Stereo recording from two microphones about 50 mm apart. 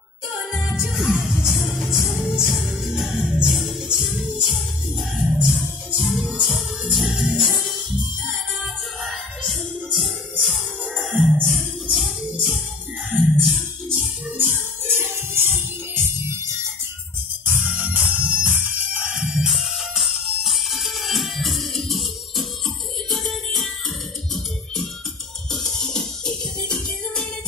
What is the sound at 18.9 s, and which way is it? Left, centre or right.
Music, centre.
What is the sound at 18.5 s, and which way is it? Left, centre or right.
Music, right.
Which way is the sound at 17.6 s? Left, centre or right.
Right.